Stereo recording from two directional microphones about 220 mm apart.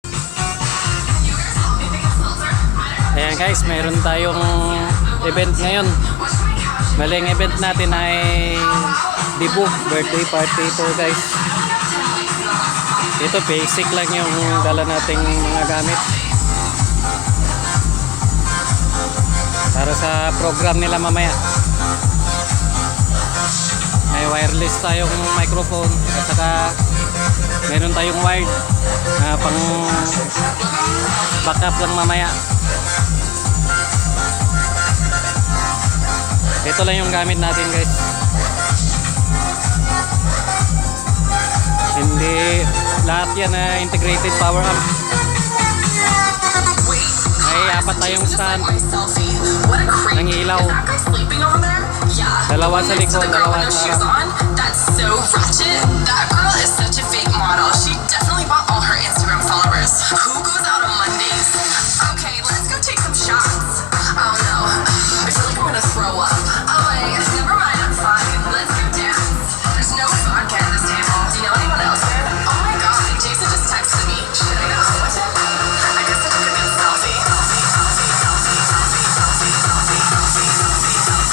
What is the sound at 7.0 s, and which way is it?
Music, centre (ahead or behind).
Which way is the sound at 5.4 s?
20° left (ahead or behind).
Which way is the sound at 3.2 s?
10° left (ahead or behind).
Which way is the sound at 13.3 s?
15° left (ahead or behind).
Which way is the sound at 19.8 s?
10° left (ahead or behind).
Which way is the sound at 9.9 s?
10° left (ahead or behind).